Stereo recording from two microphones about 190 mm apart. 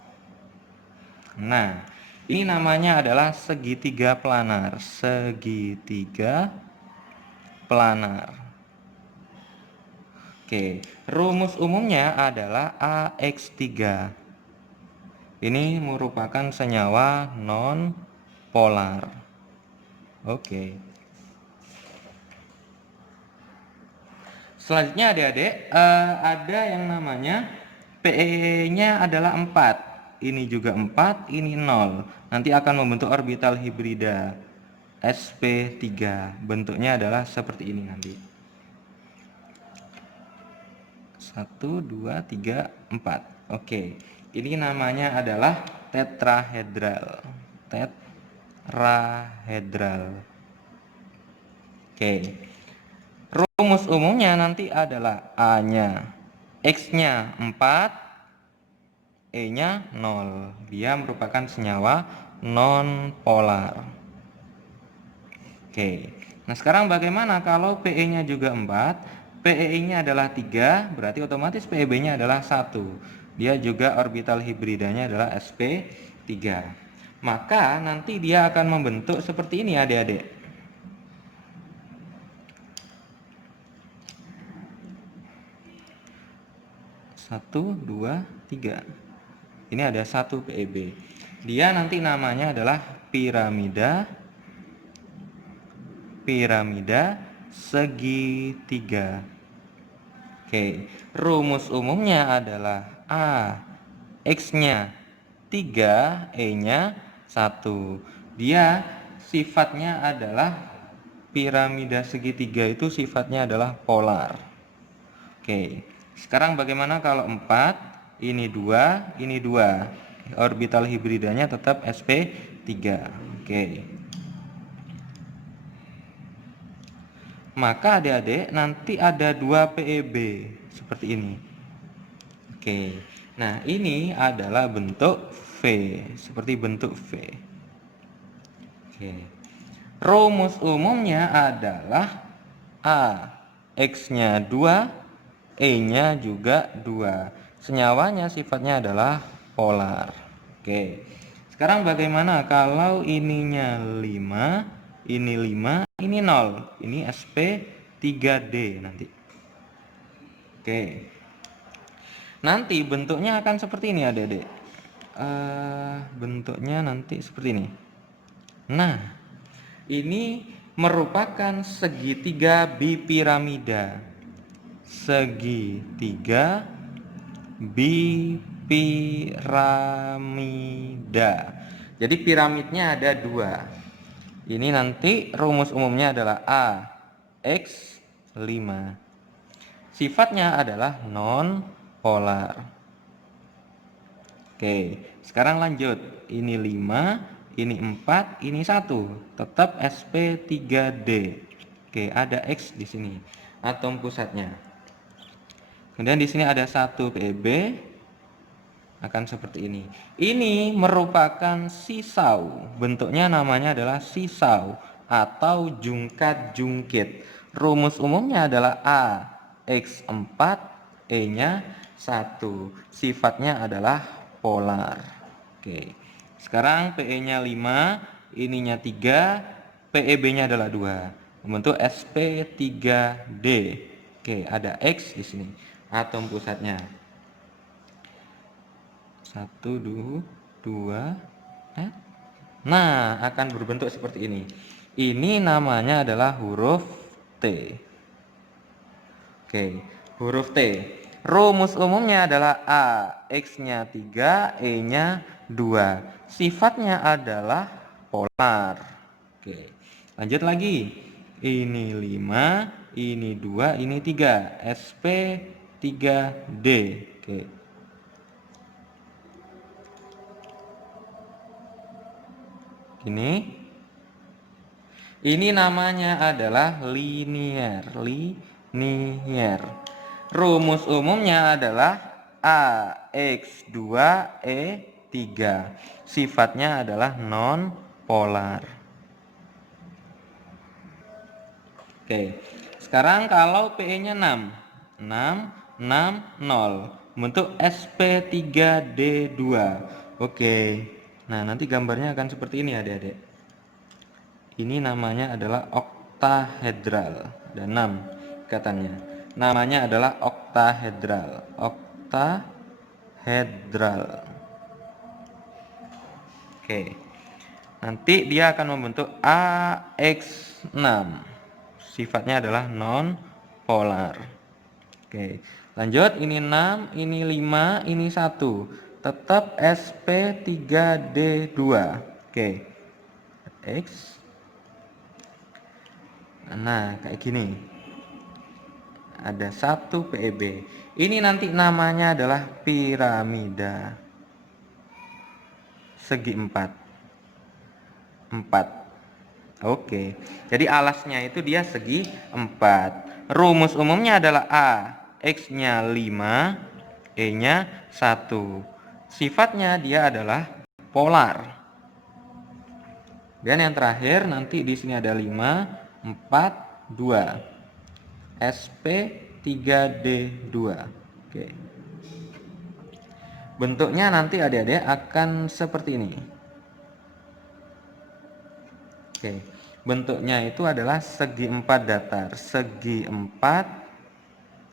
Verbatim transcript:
Nah, ini namanya adalah segitiga planar. Segitiga planar. Oke, rumus umumnya adalah A X tiga. Ini merupakan senyawa non polar. Oke. Selanjutnya adik-adik, uh, ada yang namanya P E-nya adalah empat. Ini juga empat, ini nol. Nanti akan membentuk orbital hibrida S P tiga. Bentuknya adalah seperti ini nanti. satu, dua, tiga, empat. Oke. Ini namanya adalah tetrahedral. Tetrahedral. Oke. Rumus umumnya nanti adalah A-nya, X-nya empat, E-nya nol. Dia merupakan senyawa non polar. Oke. Nah, sekarang bagaimana kalau P E-nya juga empat, P E I-nya adalah tiga, berarti otomatis P E B-nya adalah satu. Dia juga orbital hibridanya adalah S P tiga. Maka nanti dia akan membentuk seperti ini adik-adik. Satu, dua, tiga. Ini ada satu P E B. Dia nanti namanya adalah piramida piramida segitiga. Oke, rumus umumnya adalah A, X-nya tiga, E-nya satu. Dia sifatnya adalah piramida segitiga itu sifatnya adalah polar. Oke, sekarang bagaimana kalau empat, ini dua, ini dua. Orbital hibridanya tetap S P tiga. Oke. Maka adik-adik nanti ada dua P E B seperti ini. Oke. Nah, ini adalah bentuk V, seperti bentuk V. Oke. Rumus umumnya adalah A, X-nya dua, E-nya juga dua. Senyawanya sifatnya adalah polar. Oke. Sekarang bagaimana kalau ininya lima, ini lima, ini nol. Ini S P tiga D nanti. Oke. Nanti bentuknya akan seperti ini adik-adik. Uh, bentuknya nanti seperti ini. Nah, ini merupakan segitiga bipiramida. Segitiga bipiramida. Jadi piramidnya ada dua. Ini nanti rumus umumnya adalah A, X, lima. Sifatnya adalah non polar. Oke, sekarang lanjut. Ini lima, ini empat, ini satu. Tetap S P tiga D. Oke, ada X di sini, atom pusatnya. Kemudian di sini ada satu P E B, Akan seperti ini. Ini merupakan sisau. Bentuknya namanya adalah sisau atau jungkat-jungkit. Rumus umumnya adalah A X empat, E-nya satu. Sifatnya adalah polar. Oke. Sekarang P E-nya lima, ininya tiga, P E B-nya adalah dua. Membentuk S P tiga D. Oke, ada X di sini. Atom pusatnya. Satu, dua, eh? Nah, akan berbentuk seperti ini. Ini namanya adalah huruf T. Oke, huruf T. Rumus umumnya adalah A, X-nya tiga, E-nya dua. Sifatnya adalah polar. Oke, lanjut lagi. Ini lima, ini dua, ini tiga. S P tiga D. Oke. Ini ini namanya adalah linier, linier. Rumus umumnya adalah A X dua E tiga. Sifatnya adalah non polar. Oke. Sekarang kalau P E-nya enam, enam, enam, nol, bentuk S P tiga D dua. Oke. Nah, nanti gambarnya akan seperti ini adik-adik. Ini namanya adalah oktahedral. Ada enam ikatannya. Namanya adalah oktahedral. Oktahedral. Oke. Nanti dia akan membentuk A X enam. Sifatnya adalah non polar. Oke. Lanjut, ini enam, ini lima, ini satu. Tetap S P tiga D dua. Oke. X. Nah, kayak gini. Ada satu P E B. Ini nanti namanya adalah piramida segi empat. Empat. Oke. Jadi alasnya itu dia segi empat. Rumus umumnya adalah A. X-nya lima, E-nya satu. Sifatnya dia adalah polar. Dan yang terakhir nanti di sini ada lima, empat, dua. S P tiga D dua. Oke. Bentuknya nanti adik-adik akan seperti ini. Oke. Bentuknya itu adalah segi empat datar. Segi empat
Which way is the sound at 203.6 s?
25° right (ahead or behind).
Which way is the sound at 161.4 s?
35° right (ahead or behind).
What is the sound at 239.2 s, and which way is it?
A man's voice, 30° right (ahead or behind).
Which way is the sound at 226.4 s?
35° right (ahead or behind).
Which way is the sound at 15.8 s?
60° right (ahead or behind).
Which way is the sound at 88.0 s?
40° right (ahead or behind).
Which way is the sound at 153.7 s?
55° right (ahead or behind).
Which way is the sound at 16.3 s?
40° right (ahead or behind).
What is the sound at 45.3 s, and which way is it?
A man's voice, 50° right (ahead or behind).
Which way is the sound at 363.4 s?
20° right (ahead or behind).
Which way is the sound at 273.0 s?
25° right (ahead or behind).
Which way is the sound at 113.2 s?
30° right (ahead or behind).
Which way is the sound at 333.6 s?
15° right (ahead or behind).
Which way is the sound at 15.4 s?
40° right (ahead or behind).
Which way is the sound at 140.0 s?
30° right (ahead or behind).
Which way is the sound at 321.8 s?
5° right (ahead or behind).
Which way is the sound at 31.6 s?
65° right (ahead or behind).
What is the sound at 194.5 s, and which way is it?
A man's voice, 30° right (ahead or behind).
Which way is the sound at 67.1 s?
55° right (ahead or behind).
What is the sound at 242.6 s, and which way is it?
A man's voice, 30° right (ahead or behind).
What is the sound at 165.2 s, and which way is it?
Mantra, 50° right (ahead or behind).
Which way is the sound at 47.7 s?
45° right (ahead or behind).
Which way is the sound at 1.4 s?
55° right (ahead or behind).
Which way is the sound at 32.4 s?
55° right (ahead or behind).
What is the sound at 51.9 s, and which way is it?
A woman's voice, 35° right (ahead or behind).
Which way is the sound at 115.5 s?
35° right (ahead or behind).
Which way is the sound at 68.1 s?
55° right (ahead or behind).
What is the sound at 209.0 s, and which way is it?
A man's voice, 35° right (ahead or behind).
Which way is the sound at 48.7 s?
45° right (ahead or behind).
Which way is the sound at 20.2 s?
40° right (ahead or behind).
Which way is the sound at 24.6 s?
30° right (ahead or behind).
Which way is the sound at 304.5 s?
25° right (ahead or behind).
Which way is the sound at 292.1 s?
30° right (ahead or behind).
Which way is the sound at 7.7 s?
45° right (ahead or behind).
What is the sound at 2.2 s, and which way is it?
Speech, 40° right (ahead or behind).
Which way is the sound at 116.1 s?
50° right (ahead or behind).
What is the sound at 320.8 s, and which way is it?
Speech, 25° right (ahead or behind).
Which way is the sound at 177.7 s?
35° right (ahead or behind).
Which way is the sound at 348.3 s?
20° right (ahead or behind).